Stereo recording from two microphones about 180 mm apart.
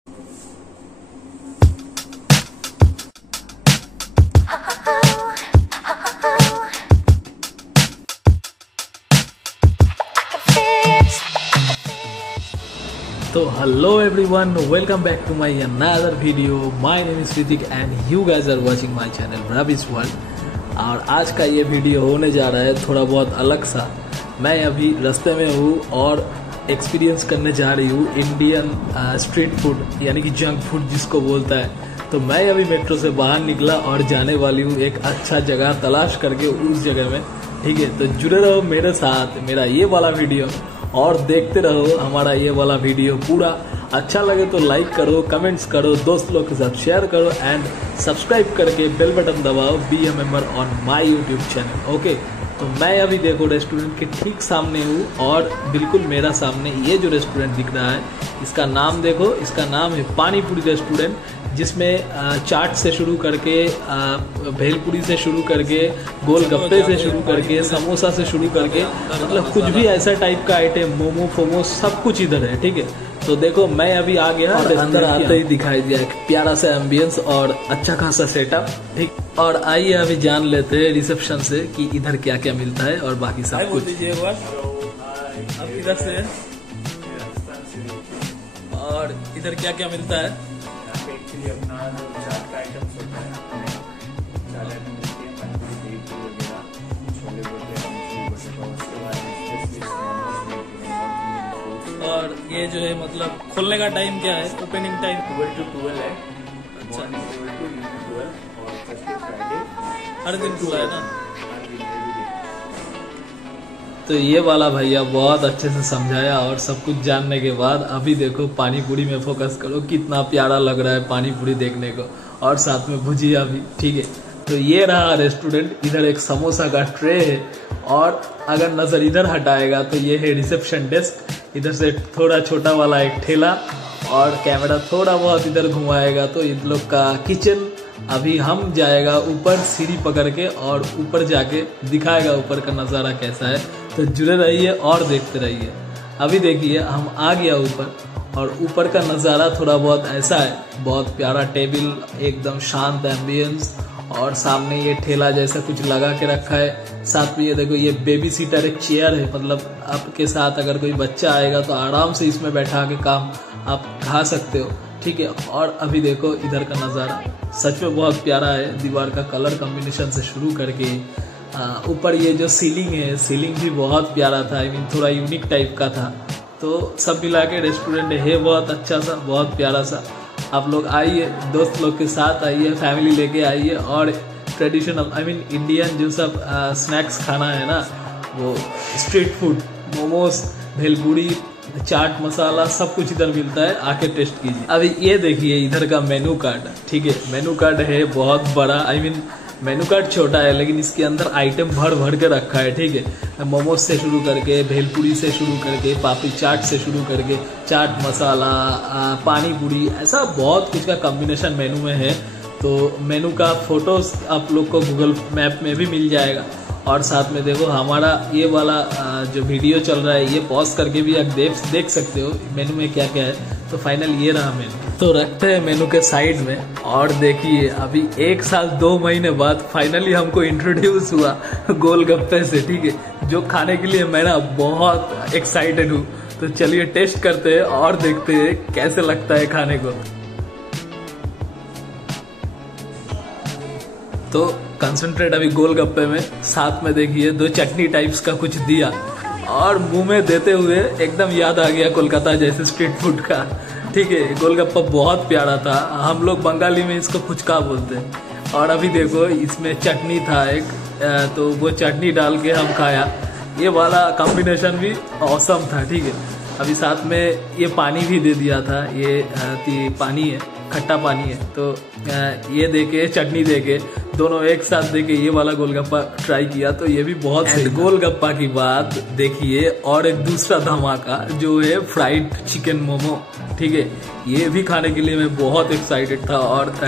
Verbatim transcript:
So hello everyone, welcome back to my another video. My name is Ritik and you guys are watching my channel Ravi's World. और आज का ये video होने जा रहा है थोड़ा बहुत अलग सा। मैं अभी रास्ते में हूँ और एक्सपीरियंस करने जा रही हूँ इंडियन स्ट्रीट फूड यानी कि जंक फूड जिसको बोलता है। तो मैं अभी मेट्रो से बाहर निकला और जाने वाली हूँ एक अच्छा जगह तलाश करके उस जगह में। ठीक है, तो जुड़े रहो मेरे साथ मेरा ये वाला वीडियो और देखते रहो हमारा ये वाला वीडियो पूरा। अच्छा लगे तो लाइक करो, कमेंट्स करो, दोस्त लोग के साथ शेयर करो एंड सब्सक्राइब करके बेल बटन दबाओ, B A member on my YouTube channel. Okay, तो मैं अभी देखो रेस्टोरेंट के ठीक सामने हूँ और बिल्कुल मेरा सामने ये जो रेस्टोरेंट दिख रहा है इसका नाम देखो, इसका नाम है पानी पूरी रेस्टोरेंट, जिसमें चाट से शुरू करके भेलपुरी से शुरू करके गोलगप्पे से शुरू करके समोसा से शुरू करके मतलब कुछ भी ऐसा टाइप का आइटम, मोमो फोमो सब कुछ इधर है। ठीक है, तो देखो मैं अभी आ गया और अंदर आते ही दिखाई दिया एक प्यारा सा एम्बियंस और अच्छा खासा सेटअप। ठीक, और आइए अभी जान लेते हैं रिसेप्शन से कि इधर क्या क्या मिलता है और बाकी सब कुछ। अब इधर से और इधर क्या क्या मिलता है? अपना जो चाट का आइटम्स होता है, चाट मिलती है, पानी वगैरह, छोले भटूरे। और ये जो है मतलब खोलने का टाइम क्या है? Opening time twelve to twelve है। अच्छा, और थर्सडे फ्राइडे हर दिन खुला है ना। तो ये वाला भैया बहुत अच्छे से समझाया और सब कुछ जानने के बाद अभी देखो पानी पूरी में फोकस करो, कितना प्यारा लग रहा है पानी पूरी देखने को और साथ में भुजिया भी। ठीक है, तो ये रहा रेस्टोरेंट। इधर एक समोसा का ट्रे है और अगर नज़र इधर हटाएगा तो ये है रिसेप्शन डेस्क। इधर से थोड़ा छोटा वाला एक ठेला और कैमरा थोड़ा बहुत इधर घुमाएगा तो इन लोग का किचन। अभी हम जाएगा ऊपर सीढ़ी पकड़ के और ऊपर जाके दिखाएगा ऊपर का नज़ारा कैसा है। तो जुड़े रहिए और देखते रहिए। अभी देखिए हम आ गया ऊपर और ऊपर का नज़ारा थोड़ा बहुत ऐसा है, बहुत प्यारा टेबल, एकदम शांत एम्बियंस और सामने ये ठेला जैसा कुछ लगा के रखा है। साथ में ये देखो ये बेबी सीटर एक चेयर है, मतलब आपके साथ अगर कोई बच्चा आएगा तो आराम से इसमें बैठा के काम आप खा सकते हो। ठीक है, और अभी देखो इधर का नज़ारा सच में बहुत प्यारा है। दीवार का कलर कॉम्बिनेशन से शुरू करके ऊपर ये जो सीलिंग है, सीलिंग भी बहुत प्यारा था, आई मीन थोड़ा यूनिक टाइप का था। तो सब मिला के रेस्टोरेंट है बहुत अच्छा सा, बहुत प्यारा सा। आप लोग आइए, दोस्त लोग के साथ आइए, फैमिली लेके आइए और ट्रेडिशनल आई मीन इंडियन जो सब स्नैक्स खाना है ना, वो स्ट्रीट फूड, मोमोज, भेलपुरी, चाट मसाला सब कुछ इधर मिलता है, आके टेस्ट कीजिए। अभी ये देखिए इधर का मेनू कार्ड। ठीक है, मेनू कार्ड है बहुत बड़ा, आई मीन मेनू कार्ड छोटा है लेकिन इसके अंदर आइटम भर भर के रखा है। ठीक है, मोमोज से शुरू करके भेलपुरी से शुरू करके पापड़ी चाट से शुरू करके चाट मसाला, पानी पूरी, ऐसा बहुत कुछ का कॉम्बिनेशन मेनू में है। तो मेनू का फोटोज आप लोग को गूगल मैप में भी मिल जाएगा। और साथ में देखो हमारा ये वाला जो वीडियो चल रहा है ये पॉज करके भी आप देख देख सकते हो मेनू में क्या क्या है। तो फाइनल ये रहा मेनू, तो रखते हैं मेनू के साइड में। और देखिए अभी एक साल दो महीने बाद फाइनली हमको इंट्रोड्यूस हुआ गोलगप्पे से। ठीक है, जो खाने के लिए मैं ना बहुत एक्साइटेड हूँ। तो चलिए टेस्ट करते हैं और देखते हैं कैसे लगता है खाने को। तो कंसंट्रेट अभी गोलगप्पे में, साथ में देखिए दो चटनी टाइप्स का कुछ दिया और मुंह में देते हुए एकदम याद आ गया कोलकाता जैसे स्ट्रीट फूड का। ठीक है, गोलगप्पा बहुत प्यारा था। हम लोग बंगाली में इसको फुचका बोलते हैं। और अभी देखो इसमें चटनी था एक, तो वो चटनी डाल के हम खाया। ये वाला कॉम्बिनेशन भी ऑसम था। ठीक है, अभी साथ में ये पानी भी दे दिया था, ये पानी है, खट्टा पानी है। तो ये देके चटनी देके दोनों एक साथ देके ये वाला गोलगप्पा ट्राई किया तो ये भी बहुत सही। गोलगप्पा की बात देखिए और एक दूसरा धमाका जो है फ्राइड चिकन मोमो। ठीक है, ये भी खाने के लिए मैं बहुत एक्साइटेड था और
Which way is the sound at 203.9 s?
Centre (ahead or behind).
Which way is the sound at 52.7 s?
15° left (ahead or behind).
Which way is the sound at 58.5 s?
5° left (ahead or behind).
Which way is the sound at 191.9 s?
10° right (ahead or behind).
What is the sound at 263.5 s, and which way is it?
A man's voice, 5° left (ahead or behind).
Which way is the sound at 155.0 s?
15° right (ahead or behind).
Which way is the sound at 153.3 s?
20° right (ahead or behind).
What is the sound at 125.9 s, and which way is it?
Speech, 15° right (ahead or behind).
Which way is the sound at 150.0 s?
Centre (ahead or behind).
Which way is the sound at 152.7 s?
5° right (ahead or behind).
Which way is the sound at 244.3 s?
Centre (ahead or behind).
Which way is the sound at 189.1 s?
Centre (ahead or behind).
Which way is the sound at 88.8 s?
5° right (ahead or behind).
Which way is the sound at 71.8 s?
5° left (ahead or behind).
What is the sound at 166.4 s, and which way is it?
Speech, centre (ahead or behind).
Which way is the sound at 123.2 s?
10° right (ahead or behind).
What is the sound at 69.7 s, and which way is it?
Speech, 10° left (ahead or behind).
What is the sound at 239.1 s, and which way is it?
A man's voice, centre (ahead or behind).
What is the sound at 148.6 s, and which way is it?
Speech, 5° right (ahead or behind).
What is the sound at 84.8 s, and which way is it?
Music, centre (ahead or behind).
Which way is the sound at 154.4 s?
Centre (ahead or behind).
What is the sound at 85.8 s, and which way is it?
Speech, 10° right (ahead or behind).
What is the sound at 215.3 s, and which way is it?
Speech, 5° right (ahead or behind).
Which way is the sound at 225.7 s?
Centre (ahead or behind).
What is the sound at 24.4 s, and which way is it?
A man's voice, 20° left (ahead or behind).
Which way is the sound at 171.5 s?
15° right (ahead or behind).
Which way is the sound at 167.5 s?
5° right (ahead or behind).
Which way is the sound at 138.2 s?
15° right (ahead or behind).